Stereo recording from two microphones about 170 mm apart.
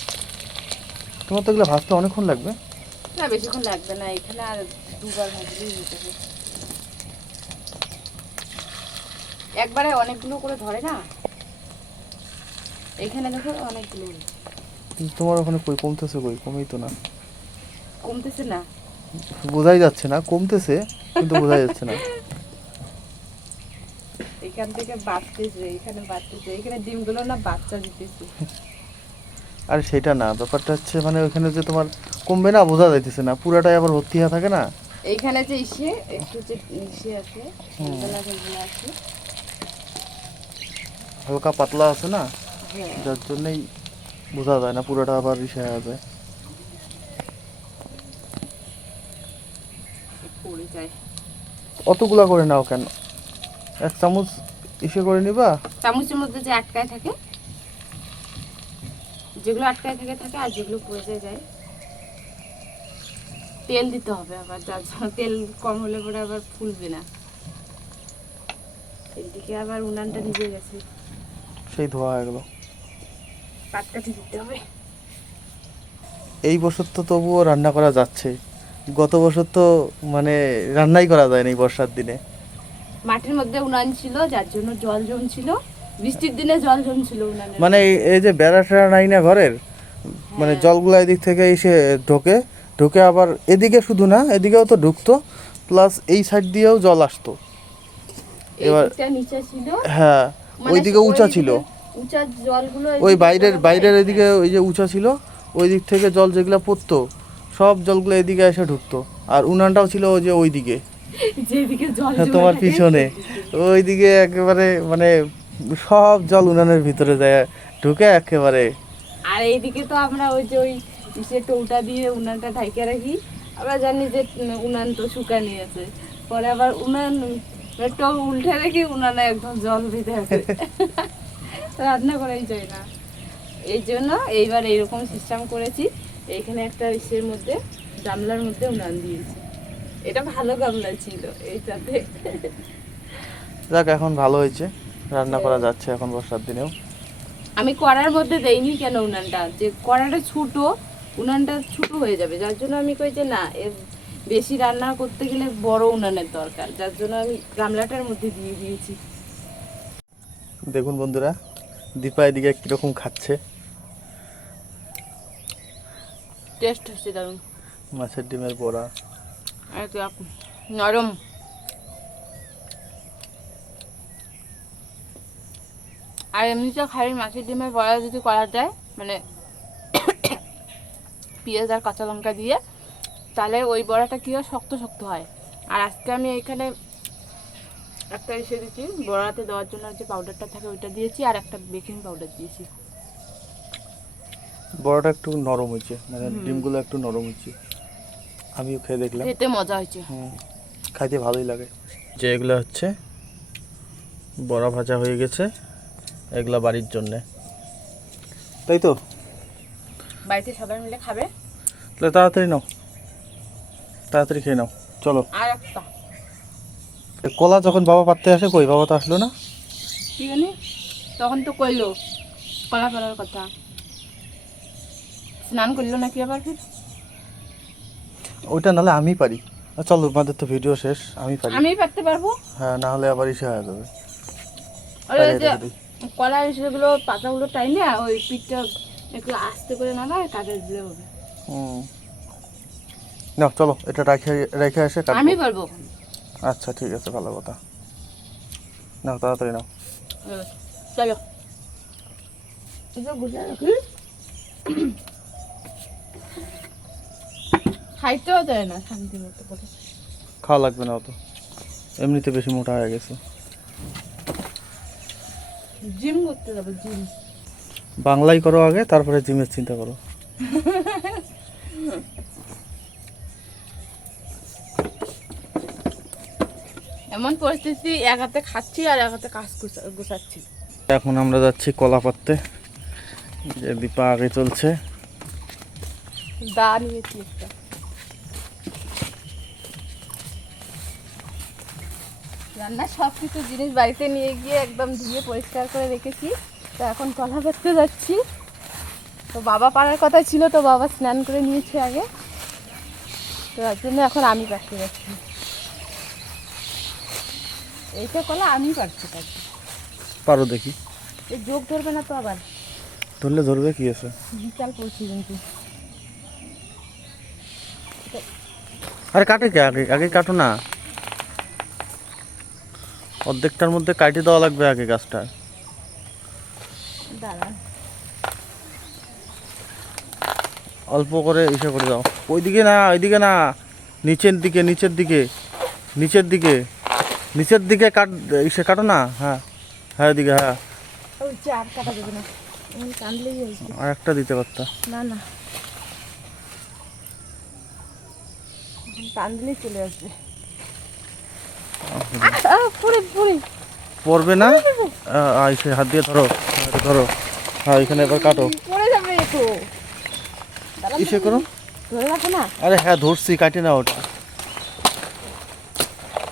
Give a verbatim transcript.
তোমার তো এগুলো ভাজতে অনেকক্ষণ লাগবে। না বেশিক্ষণ লাগবে না, এখানে আর দুবার ভাজলেই হয়ে যাবে। একবারে অনেকগুলো করে ধরে না, এখানে দেখো অনেকগুলো। তোমার ওখানে কই কমতেছে? কই কমেই তো না। কমতেছে না বোঝাই যাচ্ছে না, কমতেছে কিন্তু বোঝা যাচ্ছে না। এখান থেকে বাড়তেছে, এখানে বাড়তেছে, এখানে ডিমগুলো না বাচ্চা দিতেছে। আরে সেটা না, ব্যাপারটা হচ্ছে মানে ওখানে যে তোমার কমবে না বোঝা যাইতেছে না, পুরাটাই আবার ভর্তি হয়ে থাকে না। এইখানে যে ইসে একটু যে ইসে আছে, গলা গলা আছে, হালকা পাতলা আছে না, যার জন্যই বোঝা যায় না, পুরোটা আবার ইসে হয়ে যায়। অতগুলা করে নাও কেন? এক চামচ ইসে করে নিবা। চামচের মধ্যে যে আটকায় থাকে, যেগুলো আটকায় থাকে থাকে আর যেগুলো পড়ে যায়। তেল দিতে হবে আবার, যার জন্য তেল কম হলে পরে আবার ফুলবে না। এদিকে আবার উনানটা নিভে গেছে, সেই ধোয়া হয়ে গেল। পাটকাঠি দিতে হবে। এই বছর তো তবুও রান্না করা যাচ্ছে, গত বছর তো মানে রান্নাই করা যায় না এই বর্ষার দিনে। মাটির মধ্যে উনান ছিল, যার জন্য জল জমছিল, বৃষ্টির দিনে জল জমছিল উনানে। মানে এই যে বেড়া টেড়া নাই না ঘরের, মানে জলগুলো এদিক থেকে এসে ঢোকে ঢোকে আবার এদিকে, শুধু না এদিকেও তো ঢুকতো, প্লাস এই সাইড দিয়েও জল আসতো। এবার নিচে ছিল, হ্যাঁ ওইদিকে উঁচা ছিল, উঁচা জলগুলো ওই বাইরের বাইরের এদিকে ওই যে উঁচা ছিল, ওই দিক থেকে জল যেগুলো পড়তো সব জলগুলো এদিকে এসে ঢুকতো। আর উনানটাও ছিল ওই যে ওইদিকে, যেদিকে জল তোমার পিছনে ওইদিকে একেবারে মানে সব জল উনানের ভিতরে যায় ঢুকে একেবারে। আর এইদিকে তো আমরা ওই যে ওই ইসে টৌটা দিয়ে উনানটা ঢাইকে রাখি, আমরা জানি যে উনান তো শুকানি আছে, পরে আবার উনান টৌ উল্টে রেখে উনানে একদম জল বেঁধে আছে, রান্না করাই যায় না। এই জন্য এইবার এইরকম সিস্টেম করেছি, এইখানে একটা ইসের মধ্যে গামলার মধ্যে উনান দিয়েছি। এটা ভালো গামলা ছিল এইটাতে। যাক এখন ভালো হয়েছে, রান্না করা যাচ্ছে এখন বর্ষার দিনেও। আমি কড়ার মধ্যে দেইনি কেন উনানটা, যে কড়াটা ছোট, উনানটা ছোট হয়ে যাবে, যার জন্য আমি কই যে না এর বেশি রান্না করতে গেলে বড় উনানের দরকার, যার জন্য আমি গামলাটার মধ্যে দিয়ে দিয়েছি। দেখুন বন্ধুরা, দীপা এদিকে কিরকম খাচ্ছে। টেস্ট হচ্ছে দারুণ। মাছের ডিমের বড়া নরম, আর এমনিতে খালি মাছের ডিমের বড়া যদি করা যায় মানে পেঁয়াজ আর কাঁচা লঙ্কা দিয়ে, তাহলে ওই বড়াটা কি হয় শক্ত শক্ত হয়। আর আজকে আমি এখানে একটা এসে দিচ্ছি বড়াতে দেওয়ার জন্য যে পাউডারটা থাকে ওইটা দিয়েছি, আর একটা বেকিং পাউডার দিয়েছি। বড়টা একটু নরম হয়েছে, মানে ডিমগুলো একটু নরম হয়েছে। আমিও খেয়ে দেখলাম, খেতে মজা হয়েছে। হুম, খাইতে ভালোই লাগে। যে এগুলো হচ্ছে বড়া ভাজা হয়ে গেছে, এগুলা বাড়ির জন্যে, তাই তো? বাড়িতে সবাই মিলে খাবে। তাহলে তাড়াতাড়ি নাও, তাড়াতাড়ি খেয়ে নাও। চলো। আর একটা কলা যখন বাবা পাড়তে আসে, কই বাবা তো আসলো না। কি জানি, তখন তো কইলো কলা পাড়ার কথা। স্নান করলো নাকি আবার? ফির ওইটা নাহলে আমি পারি। চলো, আমাদের তো ভিডিও শেষ, আমি পারি। আমি পারতে পারবো। হ্যাঁ, না হলে আবার ইসে হয়ে যাবে। আরে যে কলা এসেগুলো পাতাগুলো টাইনে ওই পিঠটা একটু আস্তে করে না হয় কাটে দিলে হবে। হুম, না চলো, এটা রেখে রেখে এসে কাটবো। আমি পারবো। আচ্ছা ঠিক আছে, ভালো কথা। নাও তাড়াতাড়ি নাও। চলো। এটা গুছিয়ে রাখি। খাইতেও দেয় না শান্তি মতো করে। খাওয়া লাগবে না অত, এমনিতে বেশি মোটা হয়ে গেছে। জিম করতে যাবে, জিম। বাংলাই করো আগে, তারপরে জিমের চিন্তা করো। এমন পরিস্থিতি, এক হাতে খাচ্ছি আর এক হাতে কাজ গুছাচ্ছি। এখন আমরা যাচ্ছি কলা পাড়তে। যে দীপা আগে চলছে। দা নিয়েছি একটা। রান্নার সব কিছু জিনিস বাড়িতে নিয়ে গিয়ে একদম ধুয়ে পরিষ্কার করে রেখেছি। তো এখন কলা পাড়তে যাচ্ছি। তো বাবা পাড়ার কথা ছিল, তো বাবা স্নান করে নিয়েছে আগে, তো তার জন্য এখন আমি পাড়তে যাচ্ছি। এইটা কলা আমি পাড়ছি। পারো দেখি। এই যোগ ধরবে না তো? আবার ধরলে ধরবে, কি আছে? বিকাল পড়ছি কিন্তু। আরে কাটে কে? আগে আগে কাটো না, অর্ধেকটার মধ্যে কাটে দেওয়া লাগবে আগে গাছটা। দাঁড়ান, অল্প করে ইসে করে দাও। ওইদিকে না, ওইদিকে না, নিচের দিকে, নিচের দিকে, নিচের দিকে, নিচের দিকে কাট, ইসে কাটো না। হ্যাঁ হ্যাঁ, এদিকে। হ্যাঁ, আর একটা দিতে পারতা। না না, টানলেই চলে আসবে। পড়বে না, হাত দিয়ে ধরো, ধরো। হ্যাঁ, এখানে এবার কাটো। পড়ে যাবে তো, ইসে করো। ধরে রাখো না। আরে হ্যাঁ, ধরছি, কাটে না ওটা।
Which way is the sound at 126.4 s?
Centre (ahead or behind).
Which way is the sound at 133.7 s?
5° left (ahead or behind).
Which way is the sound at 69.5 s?
5° left (ahead or behind).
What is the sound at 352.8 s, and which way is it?
Speech, 30° right (ahead or behind).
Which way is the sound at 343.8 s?
10° left (ahead or behind).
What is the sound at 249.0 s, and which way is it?
Speech, 5° left (ahead or behind).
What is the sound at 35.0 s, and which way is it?
Speech, 20° left (ahead or behind).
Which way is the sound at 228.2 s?
5° right (ahead or behind).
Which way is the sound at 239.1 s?
5° left (ahead or behind).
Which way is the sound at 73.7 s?
5° right (ahead or behind).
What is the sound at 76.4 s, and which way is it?
A woman's voice, centre (ahead or behind).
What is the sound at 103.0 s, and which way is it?
A man's voice, centre (ahead or behind).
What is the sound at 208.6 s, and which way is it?
Speech, 20° left (ahead or behind).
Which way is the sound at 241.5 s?
10° right (ahead or behind).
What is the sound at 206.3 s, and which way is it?
A man's voice, 5° left (ahead or behind).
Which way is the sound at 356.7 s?
Centre (ahead or behind).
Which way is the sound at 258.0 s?
Centre (ahead or behind).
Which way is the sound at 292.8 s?
20° left (ahead or behind).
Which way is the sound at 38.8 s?
10° right (ahead or behind).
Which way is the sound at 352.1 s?
10° right (ahead or behind).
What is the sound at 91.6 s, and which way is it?
A man's voice, 20° left (ahead or behind).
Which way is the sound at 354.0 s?
5° left (ahead or behind).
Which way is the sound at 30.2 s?
10° right (ahead or behind).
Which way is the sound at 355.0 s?
5° left (ahead or behind).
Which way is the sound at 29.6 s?
Centre (ahead or behind).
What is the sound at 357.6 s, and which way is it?
Speech, 5° right (ahead or behind).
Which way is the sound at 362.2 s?
20° right (ahead or behind).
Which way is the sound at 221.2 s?
Centre (ahead or behind).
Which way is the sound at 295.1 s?
10° right (ahead or behind).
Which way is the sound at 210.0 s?
5° left (ahead or behind).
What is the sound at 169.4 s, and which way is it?
Speech, centre (ahead or behind).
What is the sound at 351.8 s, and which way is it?
Speech, 5° right (ahead or behind).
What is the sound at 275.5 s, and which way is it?
Clip-clop, 5° left (ahead or behind).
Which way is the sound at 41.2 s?
5° right (ahead or behind).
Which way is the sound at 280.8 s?
Centre (ahead or behind).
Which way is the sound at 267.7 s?
5° left (ahead or behind).